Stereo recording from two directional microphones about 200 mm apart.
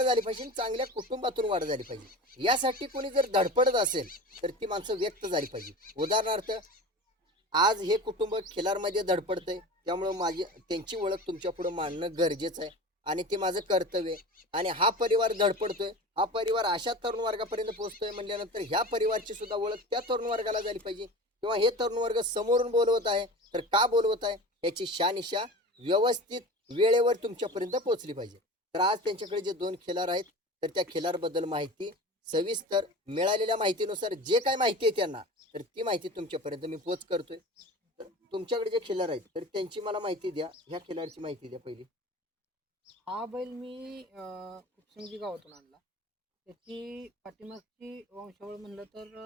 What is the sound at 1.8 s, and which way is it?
Speech, 50° right (ahead or behind).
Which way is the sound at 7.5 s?
20° right (ahead or behind).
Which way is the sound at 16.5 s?
25° right (ahead or behind).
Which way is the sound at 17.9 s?
40° right (ahead or behind).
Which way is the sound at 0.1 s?
25° right (ahead or behind).